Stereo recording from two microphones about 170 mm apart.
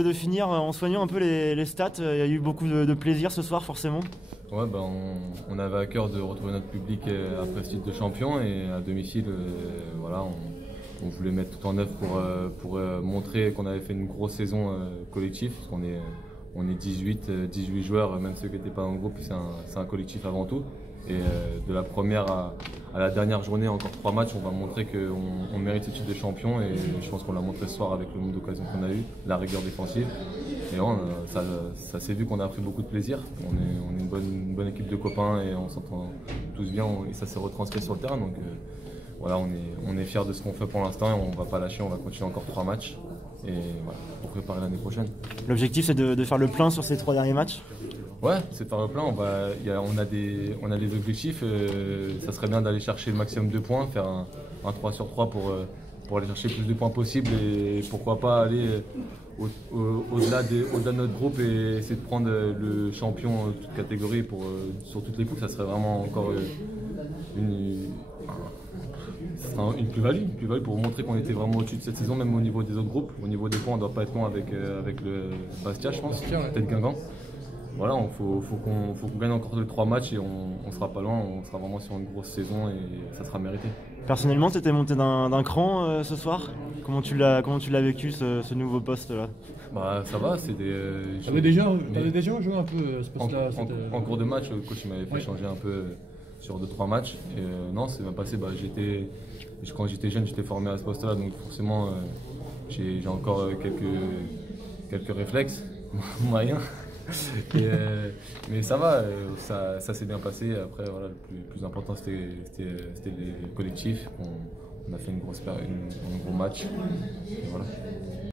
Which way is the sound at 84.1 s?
10° left (ahead or behind).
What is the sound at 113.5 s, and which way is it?
A man's voice, 10° right (ahead or behind).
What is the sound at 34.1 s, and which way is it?
Speech, 5° right (ahead or behind).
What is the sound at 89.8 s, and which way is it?
Speech, 5° right (ahead or behind).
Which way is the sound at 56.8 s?
5° right (ahead or behind).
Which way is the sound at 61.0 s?
5° right (ahead or behind).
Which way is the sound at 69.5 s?
5° right (ahead or behind).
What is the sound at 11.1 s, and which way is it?
A man's voice, 5° right (ahead or behind).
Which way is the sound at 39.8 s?
5° right (ahead or behind).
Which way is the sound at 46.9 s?
20° left (ahead or behind).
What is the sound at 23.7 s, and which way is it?
Speech, 15° right (ahead or behind).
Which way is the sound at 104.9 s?
10° right (ahead or behind).